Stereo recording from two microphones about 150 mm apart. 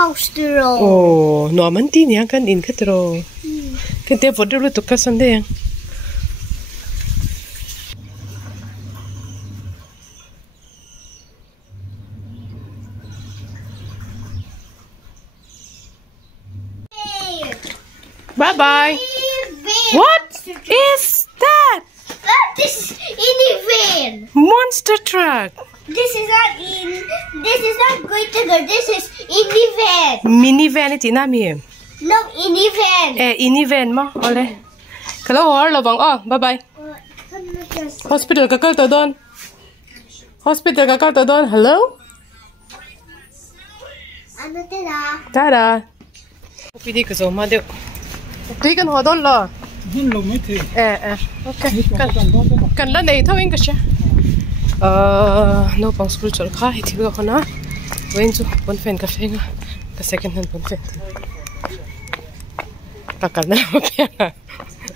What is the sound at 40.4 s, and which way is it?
Speech, 35° left (ahead or behind).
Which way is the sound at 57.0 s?
15° right (ahead or behind).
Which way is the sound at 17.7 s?
30° left (ahead or behind).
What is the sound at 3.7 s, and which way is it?
Speech, 25° left (ahead or behind).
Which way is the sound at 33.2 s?
5° left (ahead or behind).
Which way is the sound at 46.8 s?
5° right (ahead or behind).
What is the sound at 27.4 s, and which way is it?
Speech, 45° left (ahead or behind).